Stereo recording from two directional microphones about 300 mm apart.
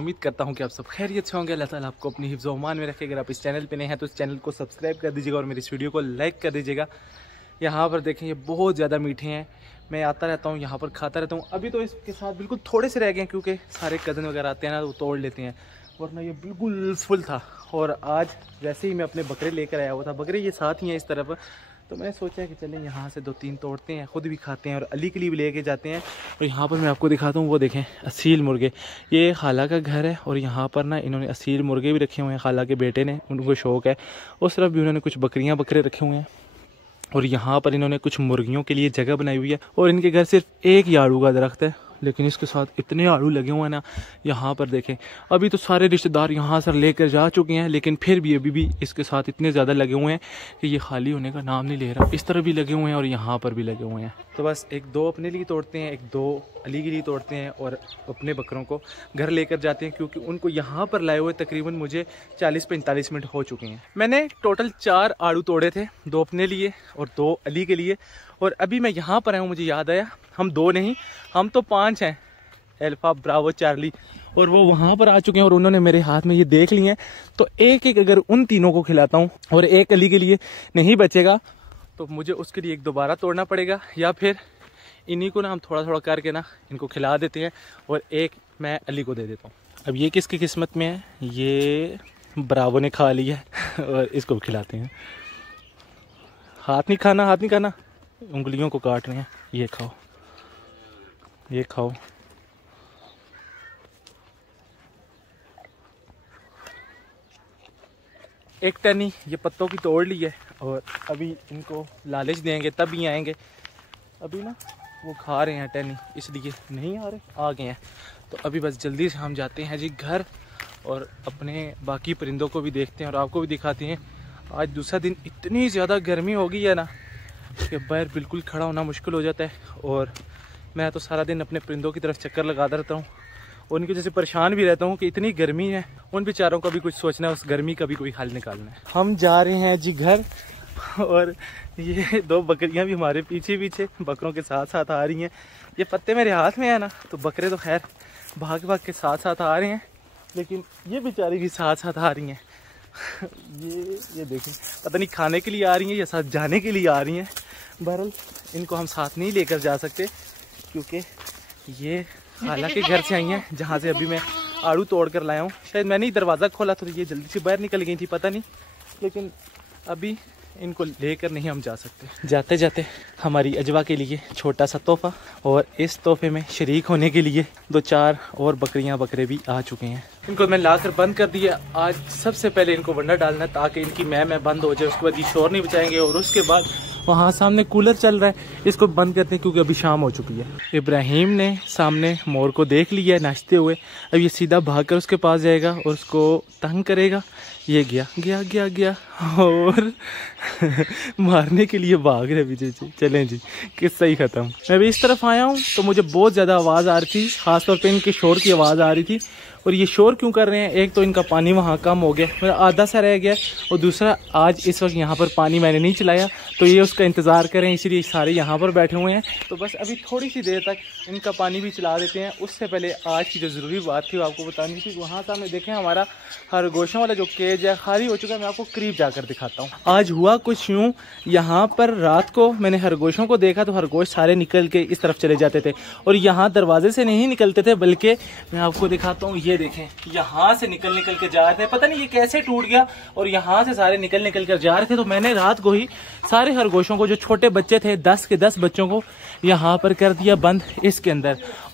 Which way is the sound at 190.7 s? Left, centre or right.
Centre.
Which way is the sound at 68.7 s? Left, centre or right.
Centre.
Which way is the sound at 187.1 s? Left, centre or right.
Centre.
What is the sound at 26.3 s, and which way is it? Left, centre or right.
Speech, right.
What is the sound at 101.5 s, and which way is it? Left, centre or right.
Speech, centre.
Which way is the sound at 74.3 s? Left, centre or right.
Left.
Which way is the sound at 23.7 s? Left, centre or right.
Centre.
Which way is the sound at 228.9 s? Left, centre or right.
Centre.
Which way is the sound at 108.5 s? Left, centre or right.
Centre.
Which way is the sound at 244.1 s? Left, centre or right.
Centre.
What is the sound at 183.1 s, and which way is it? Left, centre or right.
Speech, centre.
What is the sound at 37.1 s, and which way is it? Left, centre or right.
Speech, centre.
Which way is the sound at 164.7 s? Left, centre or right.
Centre.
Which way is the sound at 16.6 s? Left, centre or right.
Centre.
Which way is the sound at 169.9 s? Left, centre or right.
Centre.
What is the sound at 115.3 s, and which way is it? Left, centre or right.
Speech, centre.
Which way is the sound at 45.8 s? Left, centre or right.
Centre.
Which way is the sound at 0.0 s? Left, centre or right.
Centre.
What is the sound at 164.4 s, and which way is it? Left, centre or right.
Sheep, centre.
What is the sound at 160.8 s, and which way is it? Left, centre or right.
Speech, centre.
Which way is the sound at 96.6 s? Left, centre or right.
Centre.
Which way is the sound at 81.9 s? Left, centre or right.
Centre.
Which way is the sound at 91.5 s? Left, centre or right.
Centre.